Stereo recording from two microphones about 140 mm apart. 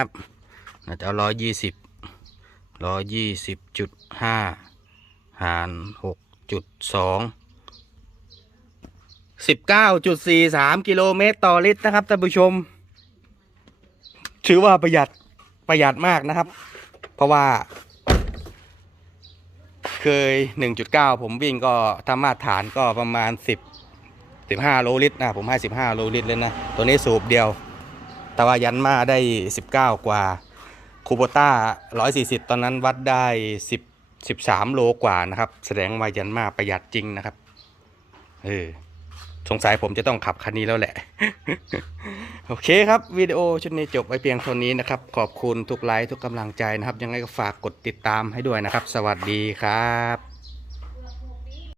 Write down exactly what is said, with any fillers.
น่าจะร้อยยี่สิบร้อยยี่สิบจุดห้าหารหกจุดสองสิบเก้าจุดสี่สามกิโลเมตรต่อลิตรนะครับท่านผู้ชมถือว่าประหยัดประหยัดมากนะครับเพราะว่าเคย หนึ่งจุดเก้า ผมวิ่งก็ทำมาตรฐานก็ประมาณสิบ สิบห้าโลลิตรนะผมให้สิบห้าโลลิตรเลยนะตัวนี้สูบเดียวแต่ว่ายันมาได้สิบเก้ากว่าคูโบต้าหนึ่งร้อยสี่สิบตอนนั้นวัดได้สิบ สิบสามโลกว่านะครับแสดงว่ายันมาประหยัดจริงนะครับเออสงสัยผมจะต้องขับคันนี้แล้วแหละ โอเคครับวิดีโอชุดนี้จบไว้เพียงเท่านี้นะครับขอบคุณทุกไลค์ทุกกำลังใจนะครับยังไงก็ฝากกดติดตามให้ด้วยนะครับสวัสดีครับ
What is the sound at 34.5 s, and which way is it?
Speech, 5° left (ahead or behind).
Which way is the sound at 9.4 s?
Centre (ahead or behind).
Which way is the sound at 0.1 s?
30° left (ahead or behind).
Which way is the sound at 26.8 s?
25° left (ahead or behind).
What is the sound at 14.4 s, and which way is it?
A man's voice, 10° left (ahead or behind).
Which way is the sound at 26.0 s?
35° left (ahead or behind).